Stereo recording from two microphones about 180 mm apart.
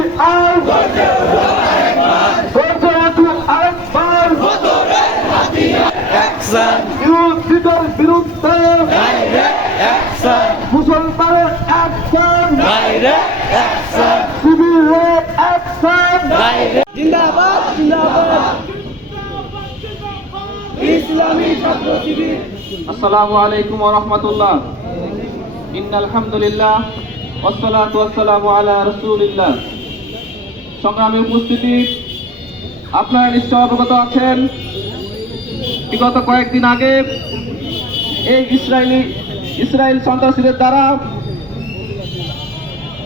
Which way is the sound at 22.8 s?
25° right (ahead or behind).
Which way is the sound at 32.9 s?
25° right (ahead or behind).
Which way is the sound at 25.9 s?
35° right (ahead or behind).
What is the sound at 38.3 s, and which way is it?
Speech, 45° right (ahead or behind).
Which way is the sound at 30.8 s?
35° right (ahead or behind).